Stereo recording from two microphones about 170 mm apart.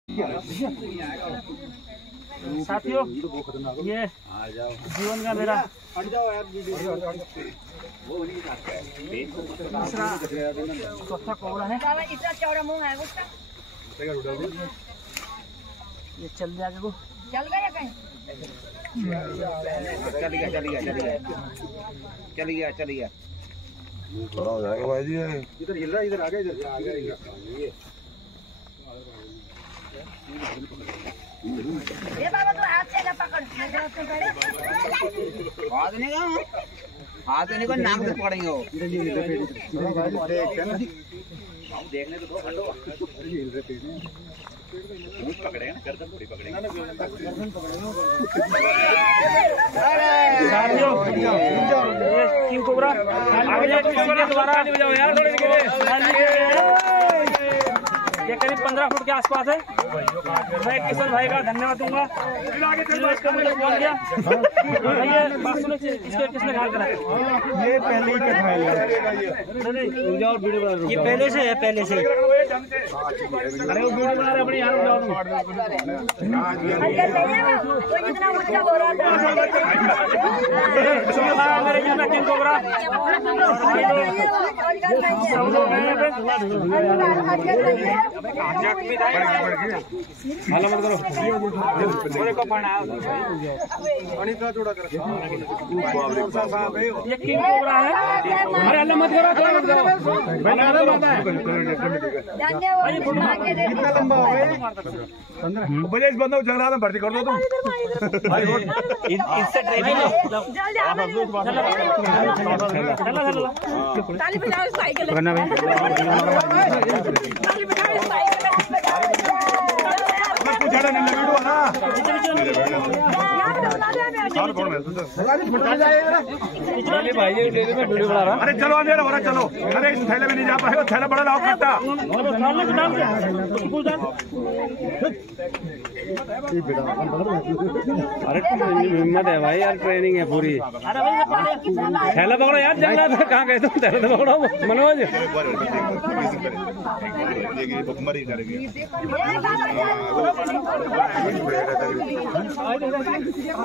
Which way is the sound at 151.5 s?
20° left (ahead or behind).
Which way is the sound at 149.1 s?
Centre (ahead or behind).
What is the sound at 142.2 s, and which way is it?
A man's voice, 60° left (ahead or behind).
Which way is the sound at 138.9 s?
50° left (ahead or behind).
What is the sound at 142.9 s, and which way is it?
Speech, 40° left (ahead or behind).